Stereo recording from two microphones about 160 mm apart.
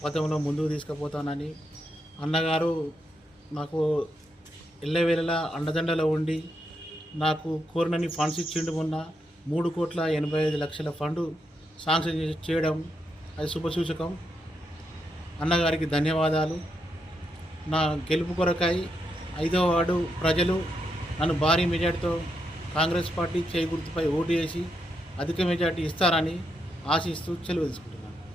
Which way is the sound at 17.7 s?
5° left (ahead or behind).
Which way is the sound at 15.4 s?
5° left (ahead or behind).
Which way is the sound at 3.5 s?
5° left (ahead or behind).